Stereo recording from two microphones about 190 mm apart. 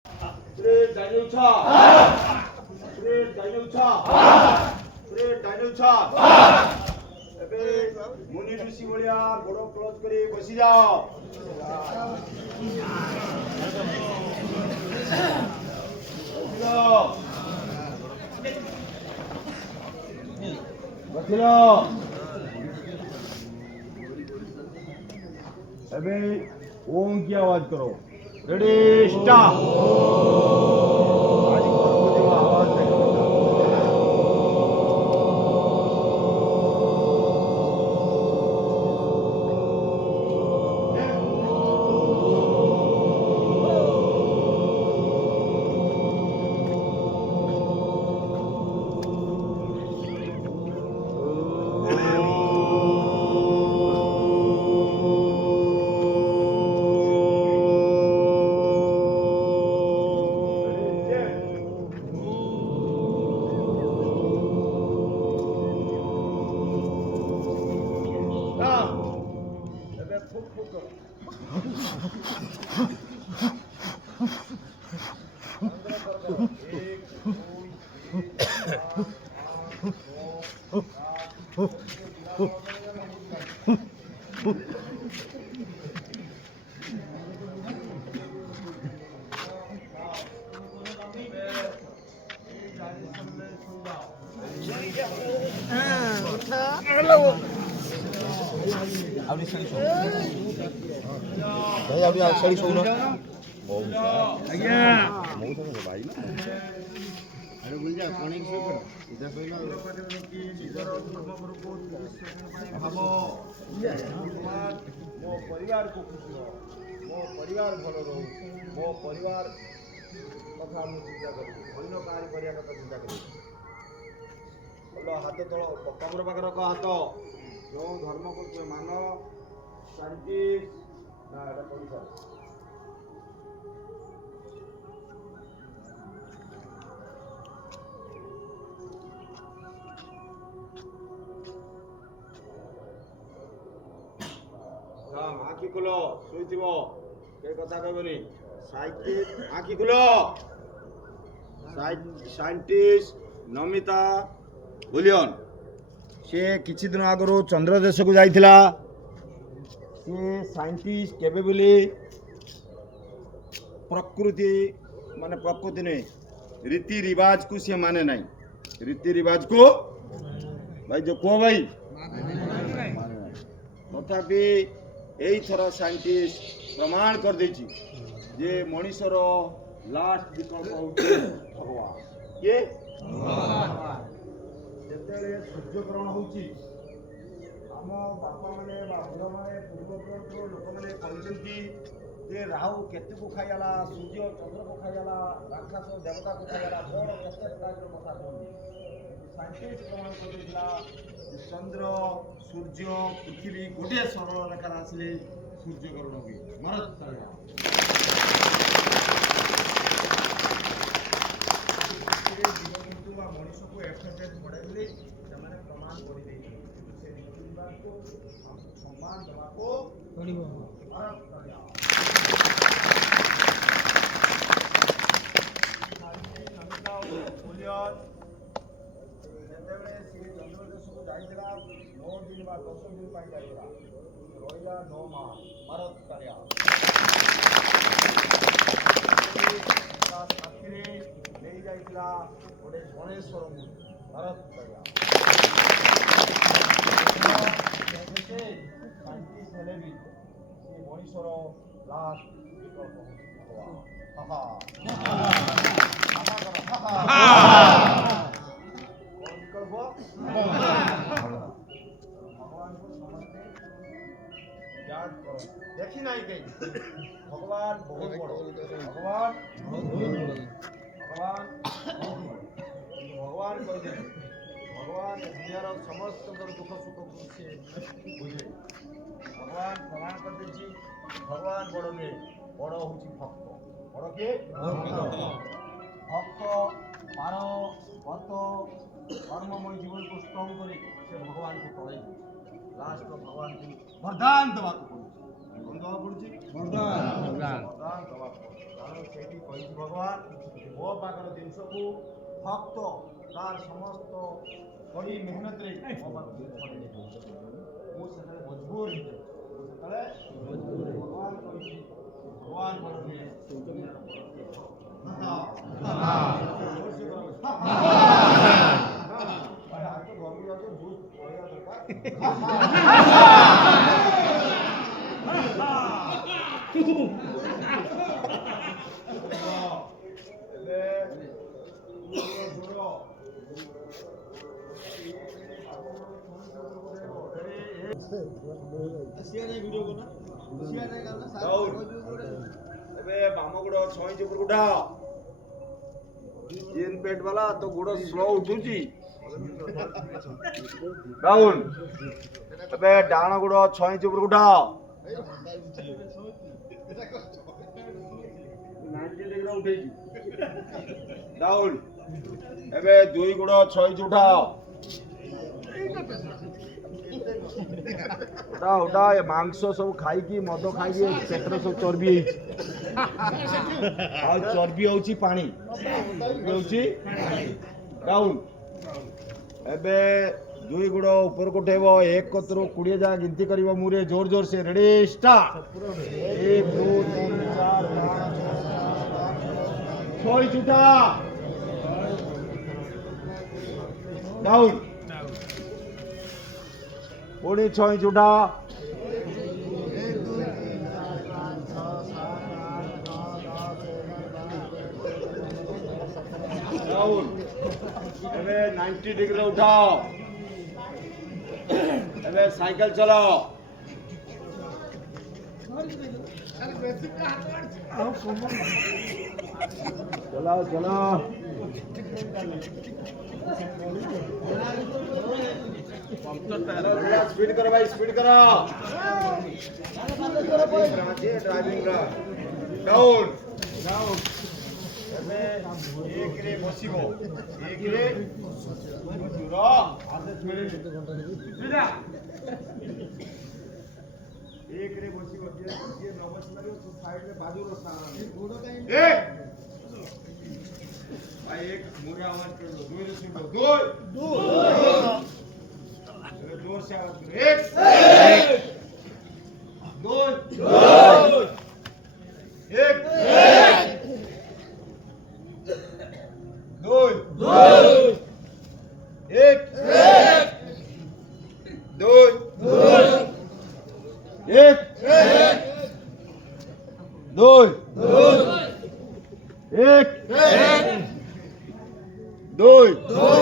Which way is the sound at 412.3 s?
60° right (ahead or behind).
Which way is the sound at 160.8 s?
20° left (ahead or behind).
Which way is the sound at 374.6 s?
45° left (ahead or behind).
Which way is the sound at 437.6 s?
60° left (ahead or behind).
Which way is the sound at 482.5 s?
55° right (ahead or behind).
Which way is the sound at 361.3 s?
55° left (ahead or behind).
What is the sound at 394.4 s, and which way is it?
Speech, 50° left (ahead or behind).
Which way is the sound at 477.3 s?
30° left (ahead or behind).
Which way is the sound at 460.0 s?
60° left (ahead or behind).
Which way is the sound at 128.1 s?
45° right (ahead or behind).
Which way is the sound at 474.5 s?
45° left (ahead or behind).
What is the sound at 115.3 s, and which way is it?
A man's voice, 60° right (ahead or behind).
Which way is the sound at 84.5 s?
40° left (ahead or behind).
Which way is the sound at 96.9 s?
35° left (ahead or behind).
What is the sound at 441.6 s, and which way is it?
A man's voice, 60° left (ahead or behind).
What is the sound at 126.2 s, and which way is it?
A man's voice, 60° right (ahead or behind).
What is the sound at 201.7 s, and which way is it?
A man's voice, 60° left (ahead or behind).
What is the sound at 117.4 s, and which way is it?
A man's voice, 60° right (ahead or behind).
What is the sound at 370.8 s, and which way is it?
Speech, 45° right (ahead or behind).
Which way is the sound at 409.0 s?
65° right (ahead or behind).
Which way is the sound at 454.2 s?
45° left (ahead or behind).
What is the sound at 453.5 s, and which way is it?
A man's voice, 60° left (ahead or behind).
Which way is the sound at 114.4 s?
60° right (ahead or behind).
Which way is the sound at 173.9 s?
50° left (ahead or behind).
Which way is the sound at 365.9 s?
45° right (ahead or behind).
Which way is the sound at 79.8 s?
5° left (ahead or behind).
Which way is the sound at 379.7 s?
35° left (ahead or behind).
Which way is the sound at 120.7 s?
50° right (ahead or behind).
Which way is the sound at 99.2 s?
15° left (ahead or behind).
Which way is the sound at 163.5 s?
50° left (ahead or behind).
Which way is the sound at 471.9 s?
55° left (ahead or behind).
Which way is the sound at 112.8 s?
50° right (ahead or behind).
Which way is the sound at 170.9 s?
50° left (ahead or behind).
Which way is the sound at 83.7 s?
60° left (ahead or behind).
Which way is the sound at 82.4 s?
35° left (ahead or behind).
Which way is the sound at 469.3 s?
60° left (ahead or behind).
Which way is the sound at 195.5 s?
60° left (ahead or behind).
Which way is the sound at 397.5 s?
25° left (ahead or behind).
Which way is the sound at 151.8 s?
55° right (ahead or behind).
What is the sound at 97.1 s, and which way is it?
Speech, 20° left (ahead or behind).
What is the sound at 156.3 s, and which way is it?
A man's voice, 65° right (ahead or behind).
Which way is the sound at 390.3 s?
45° left (ahead or behind).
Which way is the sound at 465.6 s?
60° left (ahead or behind).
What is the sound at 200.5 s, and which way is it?
A man's voice, 55° left (ahead or behind).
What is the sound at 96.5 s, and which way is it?
Speech, 20° left (ahead or behind).